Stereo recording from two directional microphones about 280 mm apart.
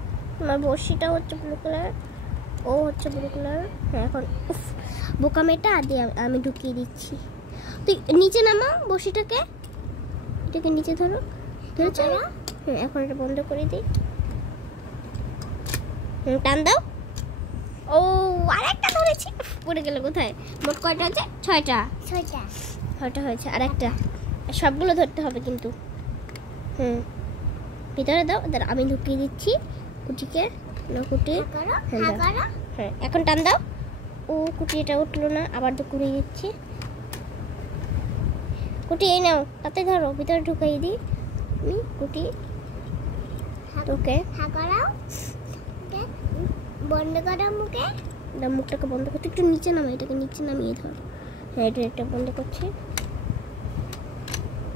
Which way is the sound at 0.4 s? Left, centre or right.
Centre.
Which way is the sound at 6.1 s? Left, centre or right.
Centre.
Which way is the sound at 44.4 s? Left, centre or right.
Left.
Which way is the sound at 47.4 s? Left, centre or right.
Left.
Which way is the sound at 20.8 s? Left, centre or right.
Centre.